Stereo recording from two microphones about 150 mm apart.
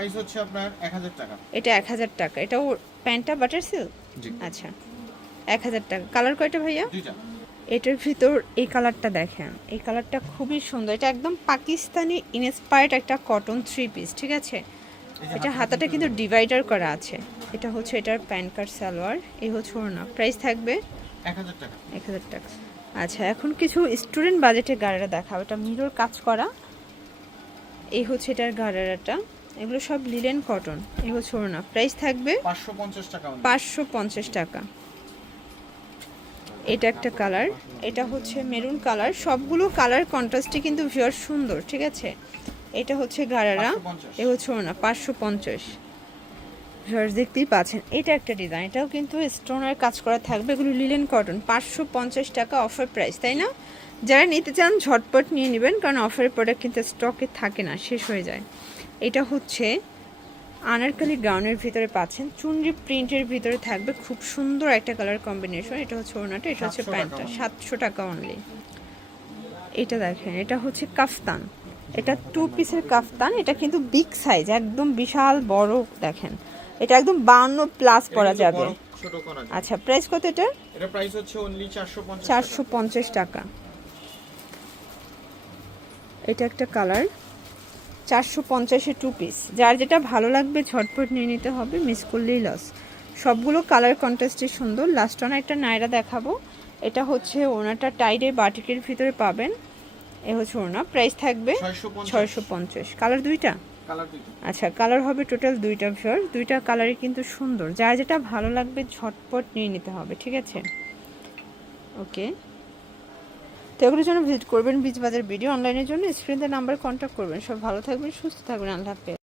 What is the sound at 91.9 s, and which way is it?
A woman's voice, 15° right (ahead or behind).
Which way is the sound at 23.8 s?
15° right (ahead or behind).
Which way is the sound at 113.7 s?
15° right (ahead or behind).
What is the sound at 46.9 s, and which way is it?
A woman's voice, 10° right (ahead or behind).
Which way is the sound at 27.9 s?
5° left (ahead or behind).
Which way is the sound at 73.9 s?
20° right (ahead or behind).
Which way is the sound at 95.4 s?
10° right (ahead or behind).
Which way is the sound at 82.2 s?
20° right (ahead or behind).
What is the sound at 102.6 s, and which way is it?
Speech, 15° right (ahead or behind).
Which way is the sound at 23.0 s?
Centre (ahead or behind).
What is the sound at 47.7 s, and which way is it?
A woman's voice, 15° right (ahead or behind).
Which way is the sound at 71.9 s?
10° right (ahead or behind).